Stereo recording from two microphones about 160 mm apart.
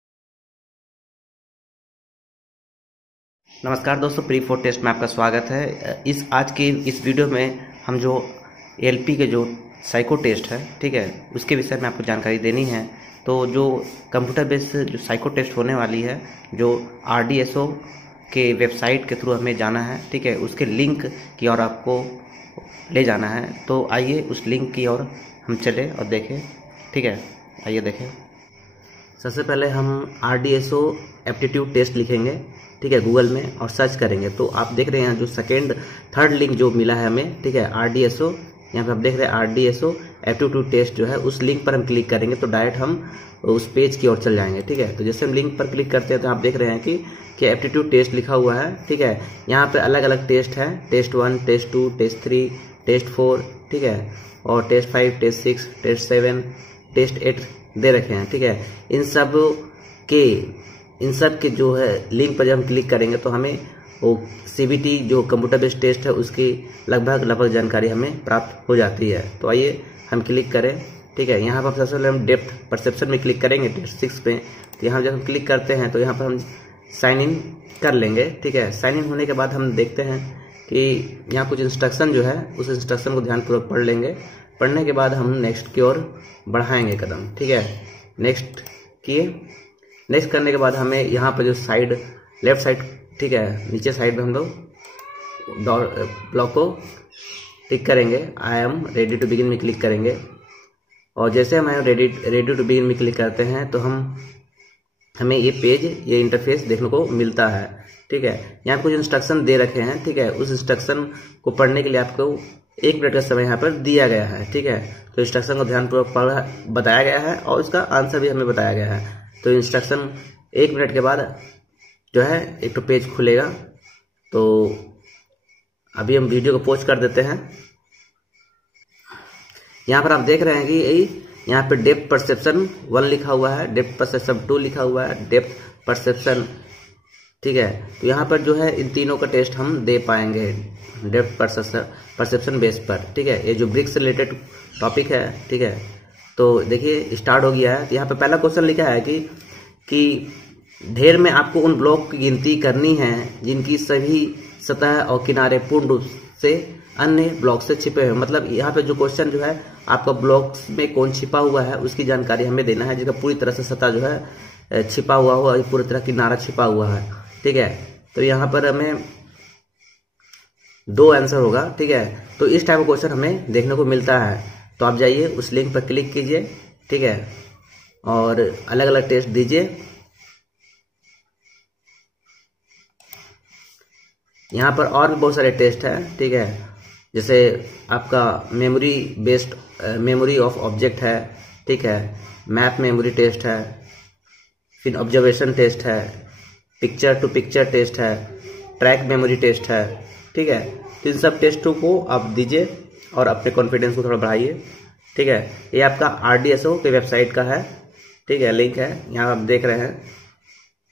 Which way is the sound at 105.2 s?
20° left (ahead or behind).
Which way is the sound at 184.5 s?
15° left (ahead or behind).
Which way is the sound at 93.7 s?
20° left (ahead or behind).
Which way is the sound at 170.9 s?
15° left (ahead or behind).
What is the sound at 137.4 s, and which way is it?
Speech, 20° left (ahead or behind).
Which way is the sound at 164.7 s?
20° left (ahead or behind).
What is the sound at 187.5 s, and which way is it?
Speech, 20° left (ahead or behind).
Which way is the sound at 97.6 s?
20° left (ahead or behind).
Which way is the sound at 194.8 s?
15° left (ahead or behind).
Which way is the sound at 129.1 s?
15° left (ahead or behind).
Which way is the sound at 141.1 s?
15° left (ahead or behind).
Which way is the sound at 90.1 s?
20° left (ahead or behind).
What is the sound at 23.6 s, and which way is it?
Speech, 10° right (ahead or behind).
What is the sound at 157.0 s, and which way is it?
A man's voice, 25° left (ahead or behind).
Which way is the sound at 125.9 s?
15° left (ahead or behind).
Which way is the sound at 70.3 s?
20° left (ahead or behind).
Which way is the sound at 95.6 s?
15° left (ahead or behind).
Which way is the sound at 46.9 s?
20° left (ahead or behind).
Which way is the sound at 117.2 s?
15° left (ahead or behind).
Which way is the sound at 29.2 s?
15° left (ahead or behind).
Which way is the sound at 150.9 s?
15° left (ahead or behind).